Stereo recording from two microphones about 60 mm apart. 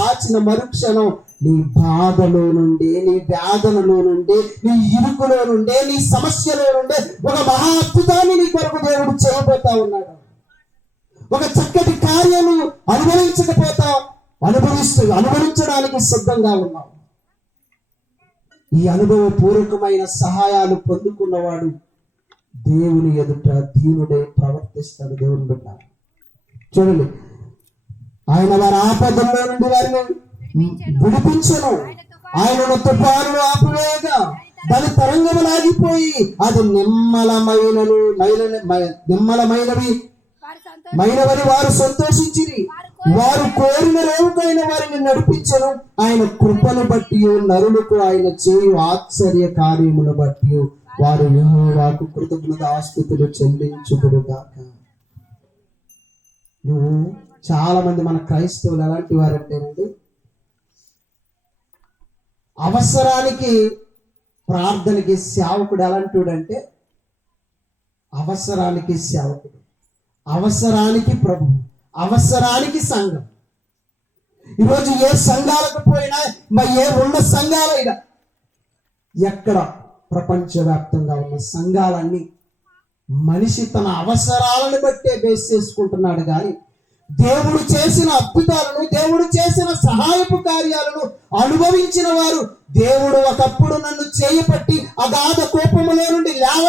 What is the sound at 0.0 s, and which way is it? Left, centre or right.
Speech, left.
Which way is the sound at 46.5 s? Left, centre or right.
Left.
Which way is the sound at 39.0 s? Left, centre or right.
Left.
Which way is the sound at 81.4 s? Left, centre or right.
Left.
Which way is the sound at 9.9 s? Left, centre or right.
Left.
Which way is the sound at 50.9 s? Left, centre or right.
Left.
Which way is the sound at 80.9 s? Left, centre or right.
Left.